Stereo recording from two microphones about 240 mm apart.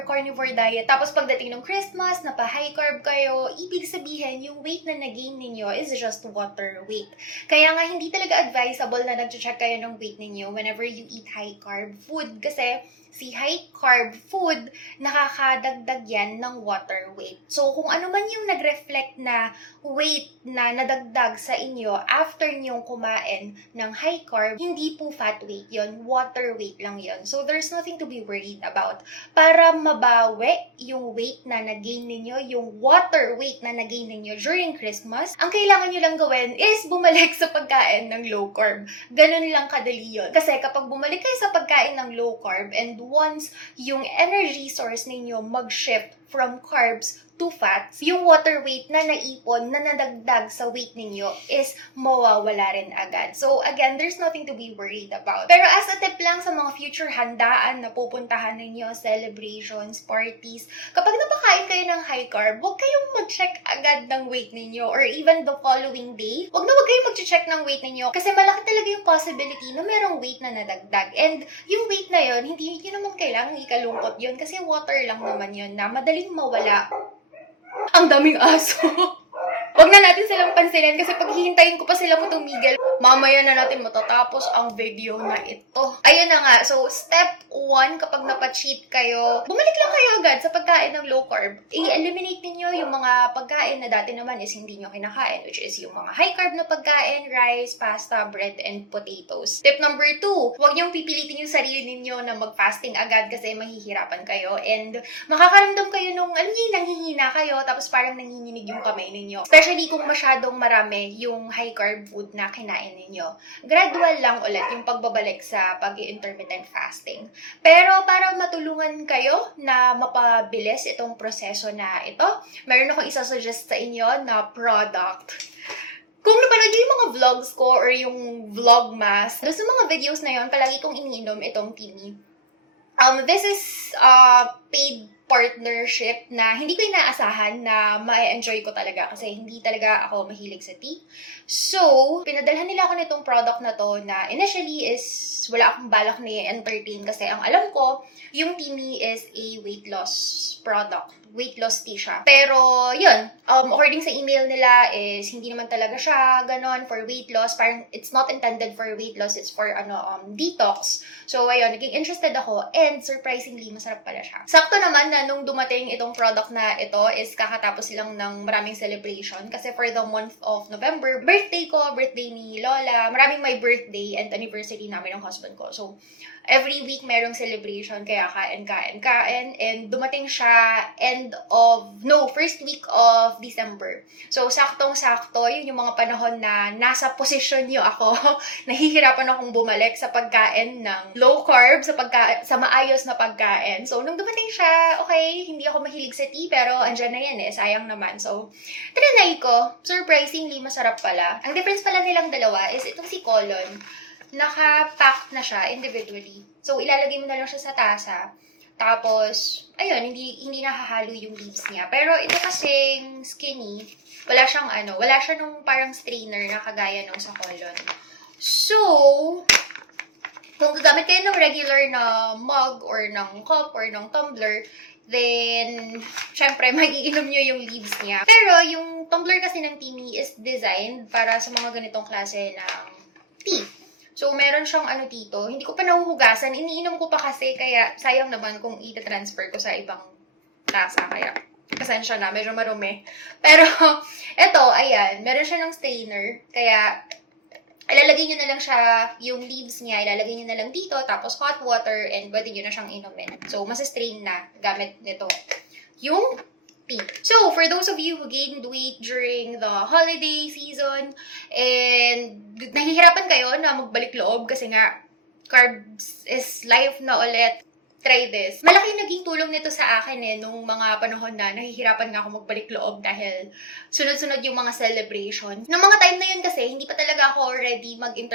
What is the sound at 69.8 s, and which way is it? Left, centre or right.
A woman's voice, right.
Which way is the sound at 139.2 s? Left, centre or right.
Right.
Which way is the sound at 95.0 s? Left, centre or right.
Right.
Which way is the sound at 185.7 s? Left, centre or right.
Right.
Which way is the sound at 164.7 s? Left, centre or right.
Right.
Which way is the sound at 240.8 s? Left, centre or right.
Right.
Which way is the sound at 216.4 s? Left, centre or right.
Right.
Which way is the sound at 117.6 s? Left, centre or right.
Right.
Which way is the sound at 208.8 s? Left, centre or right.
Right.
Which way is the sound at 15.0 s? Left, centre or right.
Right.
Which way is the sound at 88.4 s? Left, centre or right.
Right.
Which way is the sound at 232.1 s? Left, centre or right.
Right.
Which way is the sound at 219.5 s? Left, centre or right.
Right.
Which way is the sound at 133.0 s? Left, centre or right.
Right.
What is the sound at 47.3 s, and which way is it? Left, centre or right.
A woman's voice, right.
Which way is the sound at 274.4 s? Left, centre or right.
Right.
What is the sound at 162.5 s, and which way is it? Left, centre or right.
A woman's voice, right.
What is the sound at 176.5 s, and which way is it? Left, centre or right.
A woman's voice, right.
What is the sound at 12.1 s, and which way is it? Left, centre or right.
A woman's voice, right.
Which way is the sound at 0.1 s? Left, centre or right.
Right.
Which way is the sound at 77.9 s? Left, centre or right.
Right.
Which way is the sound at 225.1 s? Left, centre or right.
Right.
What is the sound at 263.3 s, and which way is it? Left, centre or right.
A woman's voice, right.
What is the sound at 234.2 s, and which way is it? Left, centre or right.
A woman's voice, right.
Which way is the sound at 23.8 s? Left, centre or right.
Right.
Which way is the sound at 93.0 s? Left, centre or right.
Right.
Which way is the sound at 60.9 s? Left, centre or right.
Right.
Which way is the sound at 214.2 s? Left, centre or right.
Right.